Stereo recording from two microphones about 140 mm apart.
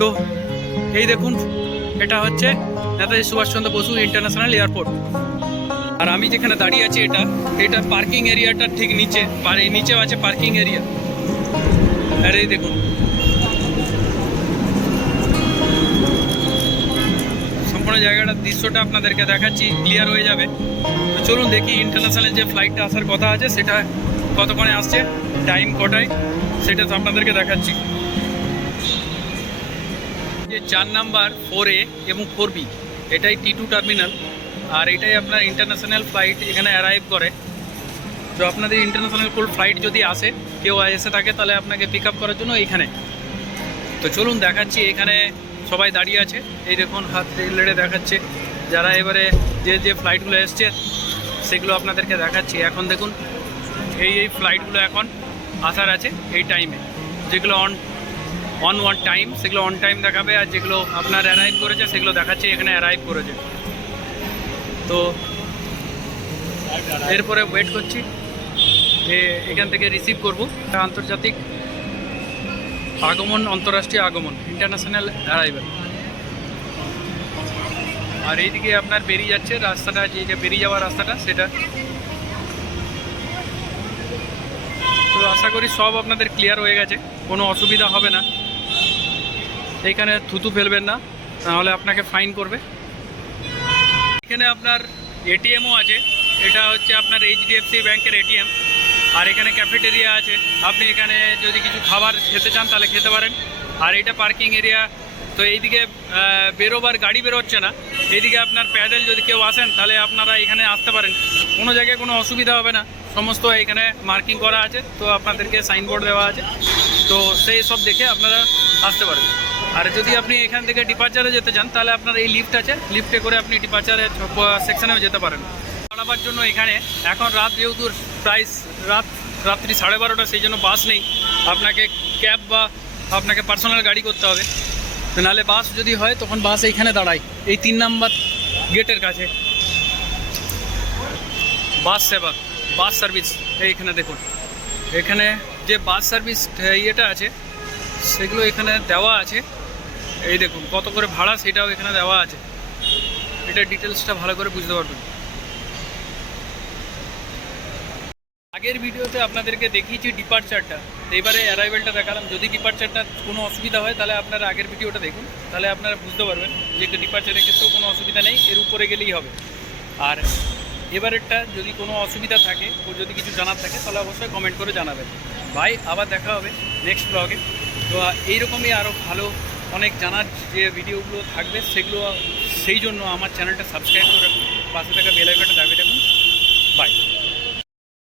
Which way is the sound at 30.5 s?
5° left (ahead or behind).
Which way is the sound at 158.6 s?
5° left (ahead or behind).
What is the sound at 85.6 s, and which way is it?
Speech, 10° left (ahead or behind).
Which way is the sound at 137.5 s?
10° left (ahead or behind).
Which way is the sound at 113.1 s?
35° left (ahead or behind).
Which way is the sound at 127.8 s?
20° left (ahead or behind).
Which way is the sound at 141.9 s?
10° left (ahead or behind).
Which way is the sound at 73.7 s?
30° left (ahead or behind).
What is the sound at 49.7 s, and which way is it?
Speech, 20° left (ahead or behind).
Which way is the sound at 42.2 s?
35° left (ahead or behind).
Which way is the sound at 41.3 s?
10° right (ahead or behind).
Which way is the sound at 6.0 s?
20° left (ahead or behind).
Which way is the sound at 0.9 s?
15° left (ahead or behind).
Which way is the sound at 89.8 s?
15° left (ahead or behind).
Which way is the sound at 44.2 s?
10° left (ahead or behind).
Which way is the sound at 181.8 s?
5° left (ahead or behind).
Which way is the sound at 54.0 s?
10° left (ahead or behind).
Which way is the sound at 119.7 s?
20° left (ahead or behind).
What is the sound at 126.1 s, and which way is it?
Speech, 5° left (ahead or behind).